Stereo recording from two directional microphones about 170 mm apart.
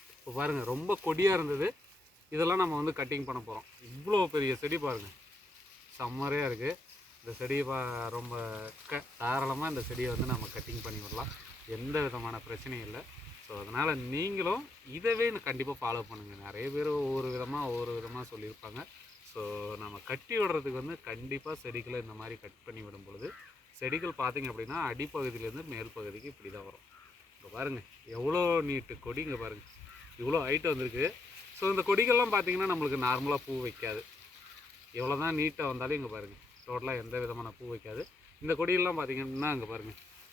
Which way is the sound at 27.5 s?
10° right (ahead or behind).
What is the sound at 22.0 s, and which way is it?
Speech, 5° left (ahead or behind).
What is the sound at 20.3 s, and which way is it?
Speech, 10° right (ahead or behind).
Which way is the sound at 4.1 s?
25° right (ahead or behind).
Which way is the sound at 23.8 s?
15° right (ahead or behind).